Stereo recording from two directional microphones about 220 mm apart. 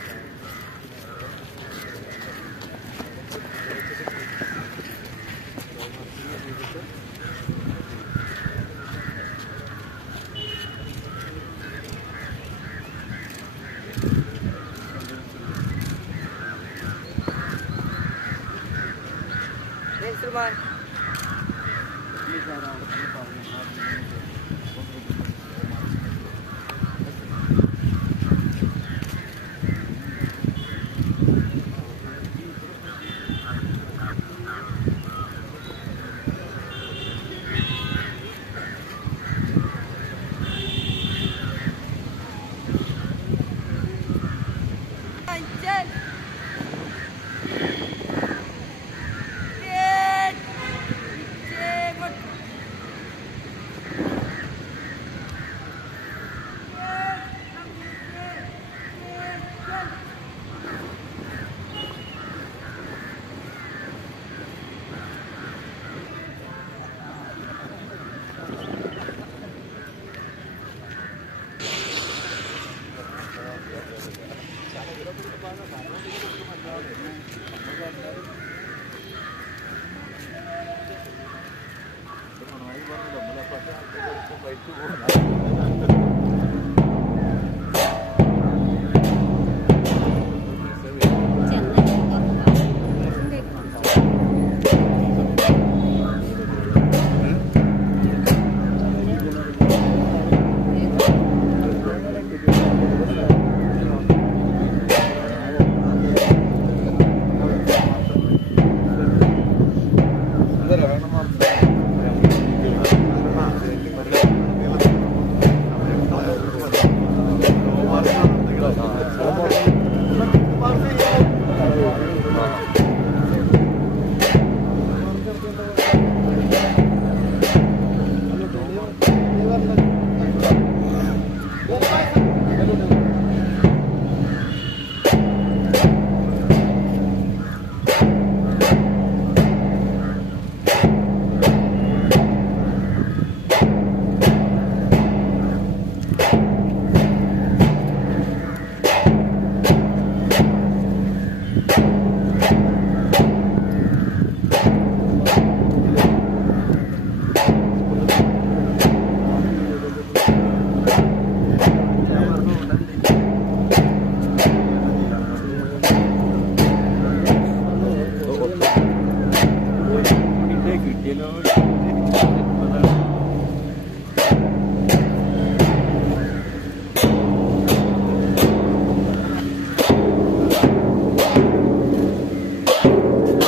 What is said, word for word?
Instrument.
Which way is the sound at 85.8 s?
35° right (ahead or behind).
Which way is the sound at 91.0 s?
30° right (ahead or behind).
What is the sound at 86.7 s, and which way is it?
Vehicle, 30° right (ahead or behind).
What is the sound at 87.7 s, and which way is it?
Music, 30° right (ahead or behind).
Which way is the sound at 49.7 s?
Centre (ahead or behind).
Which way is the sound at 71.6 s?
25° right (ahead or behind).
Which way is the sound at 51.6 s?
5° left (ahead or behind).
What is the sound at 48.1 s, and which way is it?
Vehicle, 40° right (ahead or behind).